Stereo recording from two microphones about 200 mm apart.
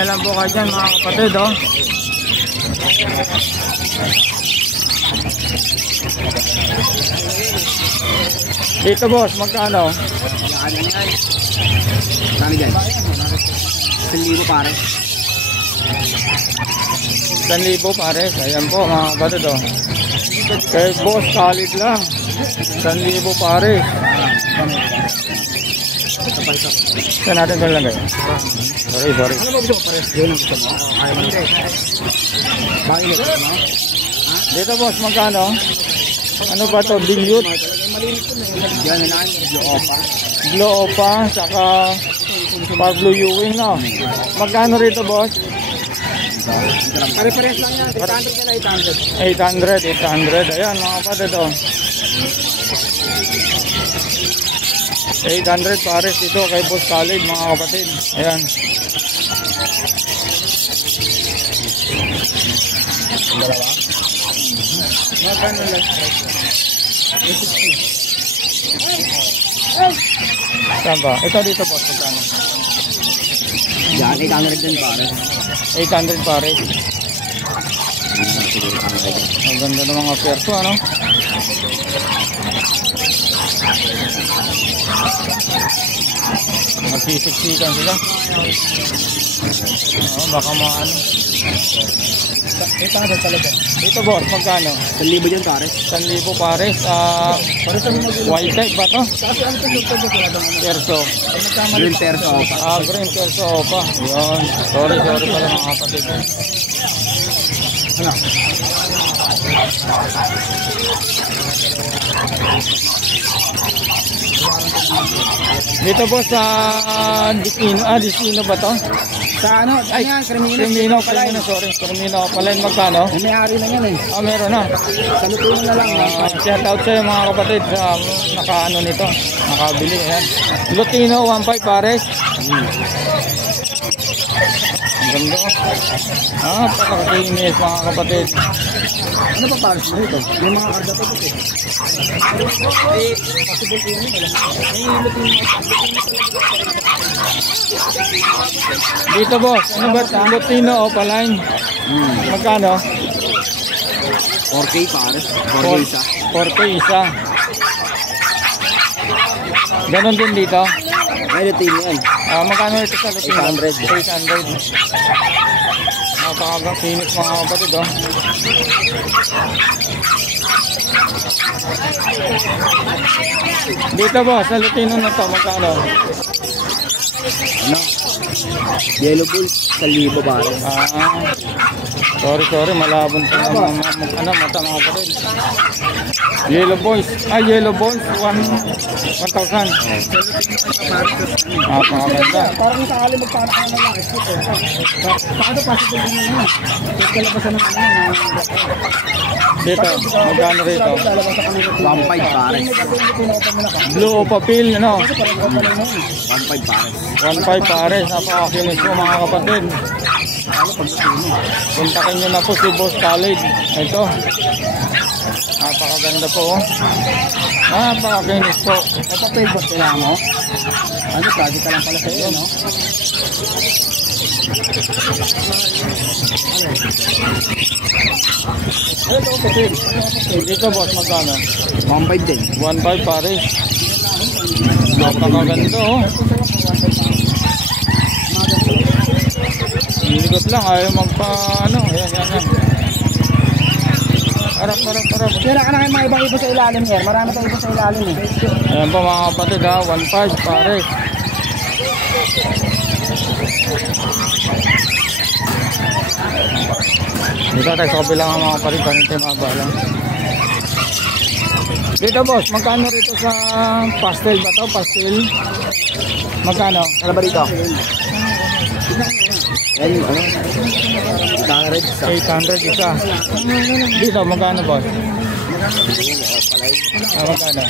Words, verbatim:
Alam po kayo dyan mga kapatid, oh. Dito boss, magkano? Yan yan. Kano dyan? Isang libo pare. Isang libo pare. Ayan po mga kapatid, oh. Kay boss, solid lang. Isang libo pare. Saan natin doon lang kayo? Sorry, sorry. Ano ba gusto ko pares? Yun ang gusto mo? Kaya mo nito. Bakit ito mo? Dito boss, magkano? Ano ba ito? Dilute? Yan na lang. Glow Opa. Glow Opa, saka Pablo Ewing, no? Magkano rito boss? Pare-pares lang yan. eight hundred na eight hundred. eight hundred, eight hundred. Ayan mga kapatid, oh. eight hundred pares ito kay Boss Khalid mga kapatid. Ayan. Dalawa? Magkano lang? Saan ba? Ito dito po. Magkano? Yan, eight hundred din pares. eight hundred pares. Ang ganda ng mga perso, ano? Magsisiksikan sila. Oo, baka maano. Ito nga talaga. Ito boss, magkano? one libo dyan pares. one libo pares. Uh, white type ba to? Perso. Green perso opa. Ah, green perso opa. Yun. Sorry, sorry pala mga kapatid. Ano? Dito po sa Disino, ah Disino ba to? Sa ano? Ay, Crimino. Crimino pala yun, sorry. Crimino pala yun, magkano? May-ari na yan eh. Ah, meron na. Salutunan na lang. Uh, shout out sa'yo mga kapatid sa uh, naka-ano nito, nakabili. Ayan. Lutino, one five pares. Hmm. Ang ganda. Ah, patakakinis mga kapatid. Ano pa pares mo ito? Yung mga karga pa ito eh. Eh, possible ko yun eh. May Lutino. Dito boss, ano ba? Lutino o paline? Hmm. Magkano? four K pares. four K isa. four K isa. Ganon din dito? May Lutino yan. Ah, magkano ito sa Lutino? eight hundred. eight hundred. Napakagang kinis mga kapatid, oh. Dito boss, sa Lutino na to, magkano? Ano? Yellow Bulls, one libo pare. Ah, sorry, sorry, malabon po ng mga ano, mata mga kapatid. Yellow Boys, ay Yellow Boys, one thousand. Ah, pangaganda. Parang sakali magpanak ka na lang, ito. Paano possible na lang? Ito kalabasan ng ano. Dito, magkano rito? one five pare. Blue o papil, ano? one five pare. one five pare, napakakinis po mga kapatid. Puntakin nyo na po si Boss Khalid. Ito. Napakaganda po. Napakakinis po. May papel boss kailangan mo? Ano, kaji ka lang pala sa iyo, no? Ano ito papel? Dito boss, magkano? one five din. one five pare. Napakaganda, oh. Ligot lang, ayaw magpa ano, ayan, yan, yan. Harap, harap, harap. Kira ka na kayo mga ibang ipo sa ilalim here. Marami tayong ipo sa ilalim eh. Ayan po mga kapatid ha, one five pare. Dito tayo sa kabilang mga kapatid, paano tayo mabala. Dito boss, magkano rito sa pastel ba to? Pastel? Magkano? Ano ba rito? eight hundred isa. eight hundred isa. Dito, magkano boss? Ah, magkano?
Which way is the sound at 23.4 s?
5° left (ahead or behind).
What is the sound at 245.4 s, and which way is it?
Speech, 50° right (ahead or behind).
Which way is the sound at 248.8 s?
Centre (ahead or behind).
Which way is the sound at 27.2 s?
10° left (ahead or behind).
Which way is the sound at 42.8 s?
10° left (ahead or behind).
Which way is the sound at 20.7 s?
Centre (ahead or behind).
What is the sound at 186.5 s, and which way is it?
Speech, centre (ahead or behind).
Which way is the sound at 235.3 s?
Centre (ahead or behind).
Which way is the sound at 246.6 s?
35° right (ahead or behind).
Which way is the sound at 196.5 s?
25° left (ahead or behind).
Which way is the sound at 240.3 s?
5° right (ahead or behind).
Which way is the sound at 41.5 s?
10° left (ahead or behind).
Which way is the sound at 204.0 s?
5° left (ahead or behind).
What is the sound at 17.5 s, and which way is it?
Speech, 5° left (ahead or behind).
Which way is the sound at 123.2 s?
55° right (ahead or behind).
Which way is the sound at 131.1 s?
Centre (ahead or behind).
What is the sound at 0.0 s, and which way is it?
Speech, 15° left (ahead or behind).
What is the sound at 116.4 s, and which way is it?
Music, centre (ahead or behind).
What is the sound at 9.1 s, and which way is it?
Speech, 5° left (ahead or behind).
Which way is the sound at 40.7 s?
Centre (ahead or behind).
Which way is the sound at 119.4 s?
65° right (ahead or behind).